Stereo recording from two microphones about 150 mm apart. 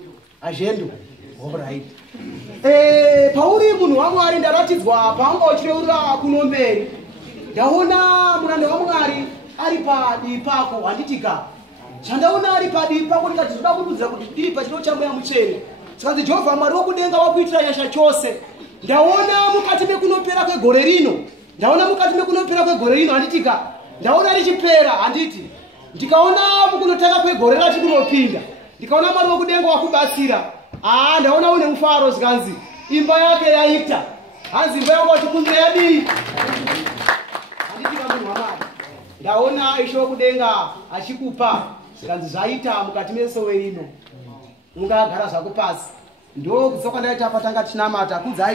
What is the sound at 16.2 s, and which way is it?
A man's voice, 45° right (ahead or behind).